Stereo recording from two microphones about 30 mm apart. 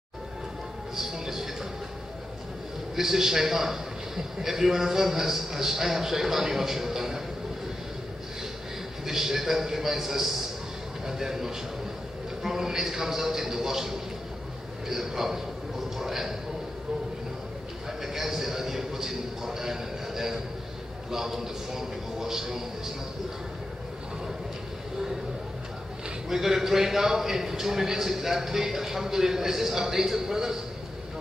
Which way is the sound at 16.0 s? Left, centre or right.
Centre.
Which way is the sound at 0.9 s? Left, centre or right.
Centre.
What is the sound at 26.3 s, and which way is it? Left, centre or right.
A man's voice, centre.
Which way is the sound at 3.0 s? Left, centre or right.
Centre.